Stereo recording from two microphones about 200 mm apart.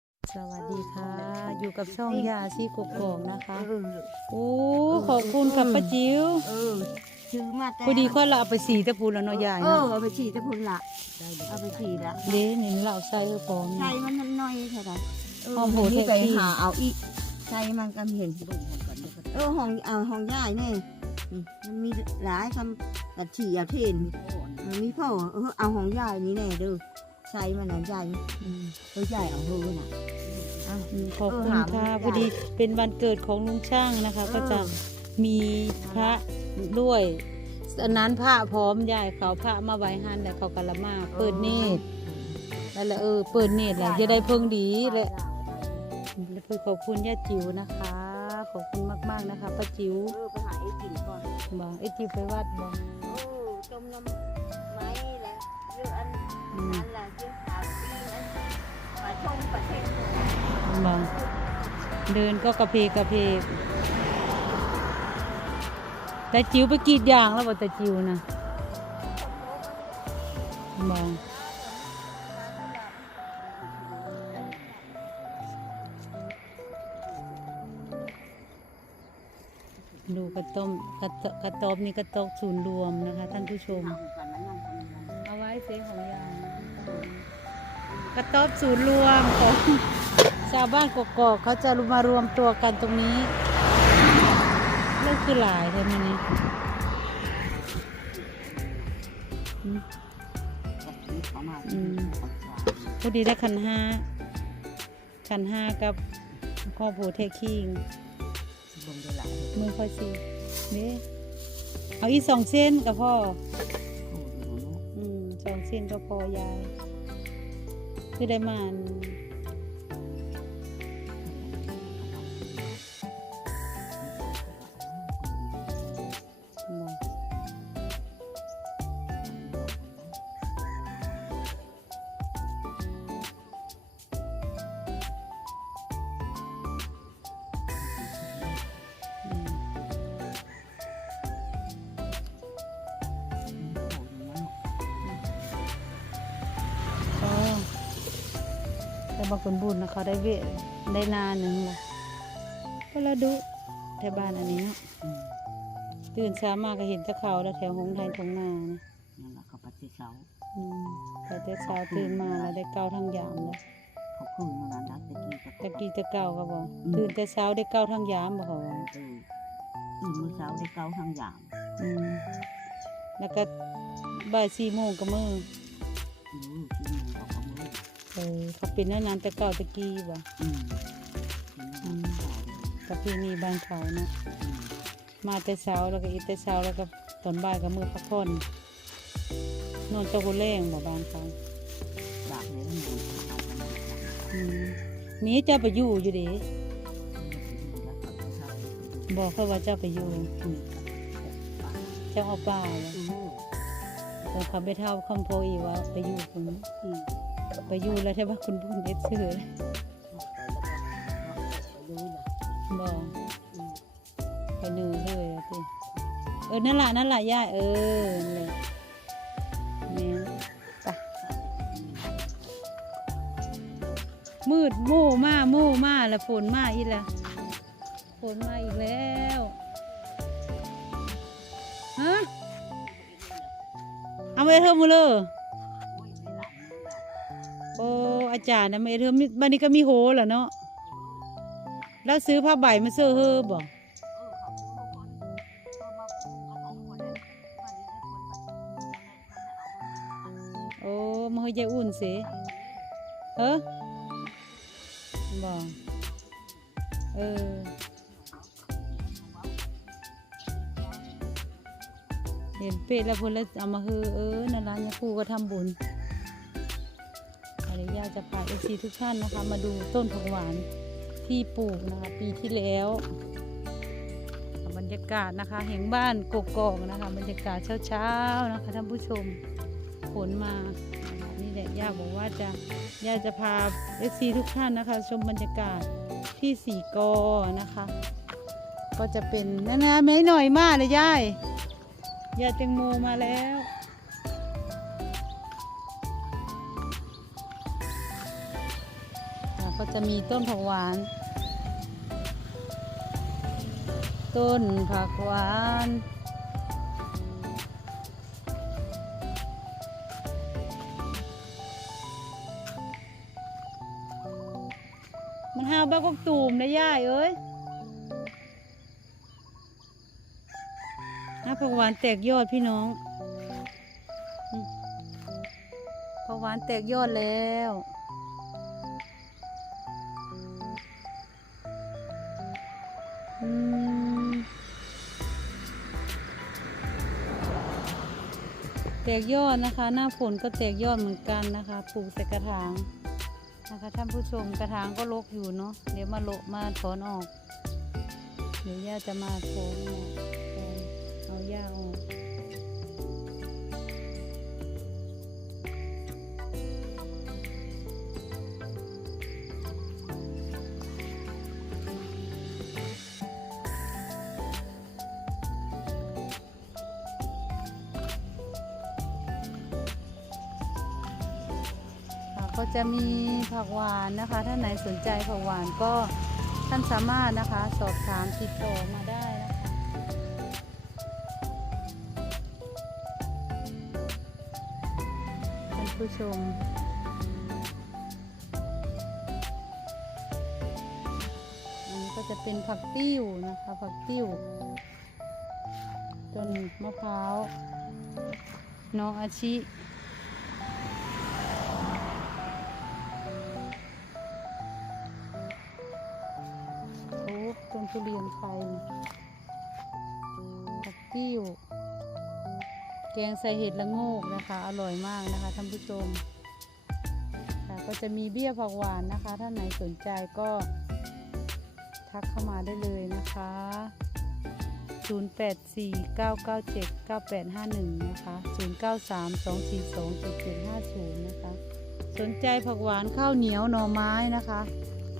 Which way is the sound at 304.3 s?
25° right (ahead or behind).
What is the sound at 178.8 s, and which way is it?
A woman's voice, 35° right (ahead or behind).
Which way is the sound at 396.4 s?
20° right (ahead or behind).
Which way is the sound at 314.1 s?
Centre (ahead or behind).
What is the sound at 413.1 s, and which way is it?
Speech, 25° right (ahead or behind).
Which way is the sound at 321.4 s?
40° right (ahead or behind).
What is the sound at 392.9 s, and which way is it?
Speech, 20° right (ahead or behind).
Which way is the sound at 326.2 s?
10° right (ahead or behind).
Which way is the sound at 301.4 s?
Centre (ahead or behind).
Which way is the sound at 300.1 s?
20° right (ahead or behind).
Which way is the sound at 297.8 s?
Centre (ahead or behind).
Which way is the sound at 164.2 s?
10° right (ahead or behind).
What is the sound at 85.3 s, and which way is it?
Music, 50° right (ahead or behind).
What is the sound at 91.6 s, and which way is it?
Speech, 15° right (ahead or behind).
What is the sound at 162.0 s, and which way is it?
A woman's voice, 30° right (ahead or behind).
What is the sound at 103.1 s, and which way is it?
Speech, 35° right (ahead or behind).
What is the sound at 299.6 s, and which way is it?
Music, 20° right (ahead or behind).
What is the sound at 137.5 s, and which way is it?
Music, centre (ahead or behind).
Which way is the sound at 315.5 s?
35° right (ahead or behind).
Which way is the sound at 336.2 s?
60° right (ahead or behind).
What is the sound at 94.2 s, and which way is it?
Vehicle, 25° left (ahead or behind).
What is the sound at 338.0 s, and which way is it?
Music, 35° left (ahead or behind).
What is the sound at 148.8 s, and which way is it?
Music, centre (ahead or behind).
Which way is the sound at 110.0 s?
Centre (ahead or behind).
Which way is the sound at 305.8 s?
Centre (ahead or behind).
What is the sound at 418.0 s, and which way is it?
Speech, 20° right (ahead or behind).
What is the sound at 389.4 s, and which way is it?
Music, centre (ahead or behind).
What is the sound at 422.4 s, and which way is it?
Speech, 20° right (ahead or behind).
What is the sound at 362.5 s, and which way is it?
Music, centre (ahead or behind).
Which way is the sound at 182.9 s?
Centre (ahead or behind).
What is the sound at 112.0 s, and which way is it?
Speech, 35° right (ahead or behind).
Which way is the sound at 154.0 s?
40° right (ahead or behind).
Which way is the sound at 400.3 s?
65° left (ahead or behind).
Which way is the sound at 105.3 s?
35° right (ahead or behind).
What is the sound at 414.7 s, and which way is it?
Music, centre (ahead or behind).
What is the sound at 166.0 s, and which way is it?
A woman's voice, 30° right (ahead or behind).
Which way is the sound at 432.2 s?
35° right (ahead or behind).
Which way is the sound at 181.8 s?
Centre (ahead or behind).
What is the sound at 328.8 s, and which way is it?
Music, centre (ahead or behind).